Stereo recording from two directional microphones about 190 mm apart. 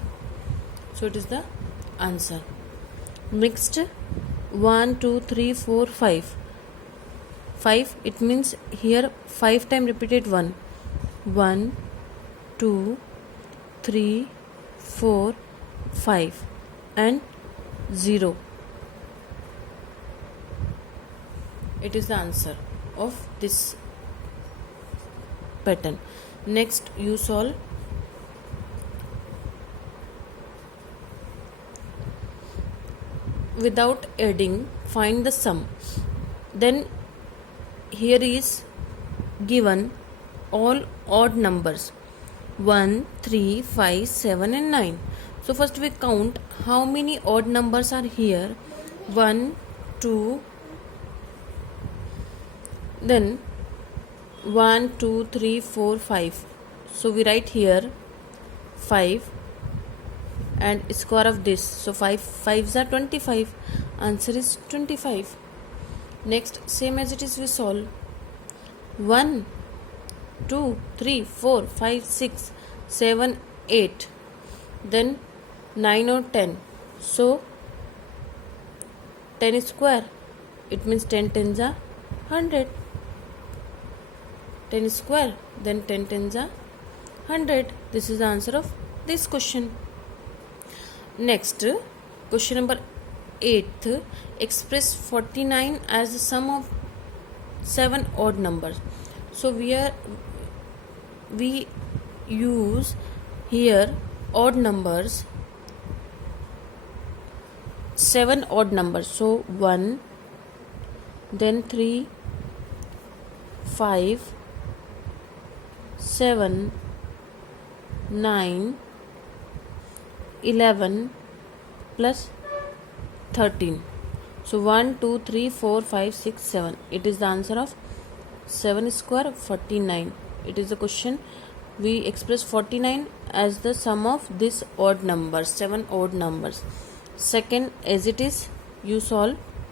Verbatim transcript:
So it is the answer. Mixed one, two, three, four, five. five, it means here five time repeated one. one, two, three, four, five and zero. It is the answer of this pattern. Next you solve without adding, find the sum. Then here is given all odd numbers one, three, five, seven and nine. So first we count how many odd numbers are here. one, two, then one, two, three, four, five. So we write here five and square of this. So five fives are twenty-five. Answer is twenty-five. Next, same as it is, we solve one, two, three, four, five, six, seven, eight, then nine or ten. So ten square, it means ten tens are one hundred. ten square, then ten tens are one hundred. This is the answer of this question. Next, question number eight. Express forty-nine as the sum of seven odd numbers. So we are we use here odd numbers, seven odd numbers. So one, then three, five, seven, nine, eleven plus thirteen. So one, two, three, four, five, six, seven. It is the answer of seven square forty-nine. It is the question. We express forty-nine as the sum of this odd numbers, seven odd numbers. Second, as it is, you solve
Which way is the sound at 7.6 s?
40° left (ahead or behind).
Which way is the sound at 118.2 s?
30° left (ahead or behind).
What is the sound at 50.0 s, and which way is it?
A woman's voice, 35° left (ahead or behind).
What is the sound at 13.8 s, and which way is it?
A woman's voice, 45° left (ahead or behind).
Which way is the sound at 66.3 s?
35° left (ahead or behind).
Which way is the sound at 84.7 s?
40° left (ahead or behind).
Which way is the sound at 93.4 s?
40° left (ahead or behind).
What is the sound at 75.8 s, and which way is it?
A woman's voice, 30° left (ahead or behind).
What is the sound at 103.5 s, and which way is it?
A woman's voice, 45° left (ahead or behind).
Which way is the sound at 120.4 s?
35° left (ahead or behind).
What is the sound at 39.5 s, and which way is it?
A woman's voice, 50° left (ahead or behind).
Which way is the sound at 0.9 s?
35° left (ahead or behind).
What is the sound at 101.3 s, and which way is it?
Speech, 45° left (ahead or behind).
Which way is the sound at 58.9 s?
40° left (ahead or behind).